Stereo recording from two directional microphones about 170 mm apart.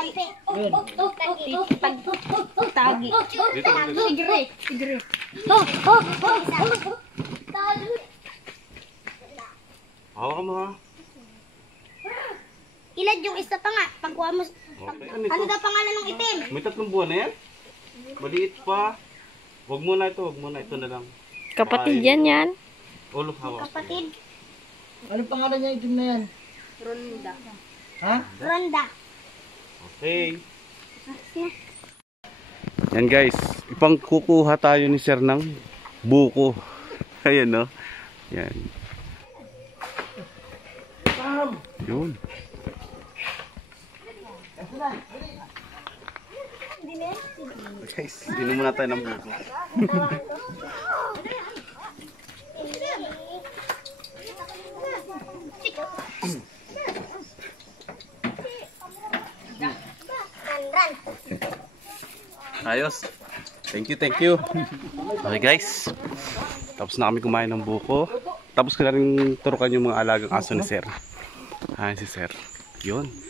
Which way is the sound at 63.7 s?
20° right (ahead or behind).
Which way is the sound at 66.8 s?
5° left (ahead or behind).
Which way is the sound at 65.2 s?
10° left (ahead or behind).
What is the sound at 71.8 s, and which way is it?
Speech, 10° right (ahead or behind).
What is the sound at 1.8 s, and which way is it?
Speech, 55° right (ahead or behind).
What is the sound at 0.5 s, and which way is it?
A child's voice, 45° right (ahead or behind).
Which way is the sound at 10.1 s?
5° right (ahead or behind).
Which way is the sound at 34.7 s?
30° right (ahead or behind).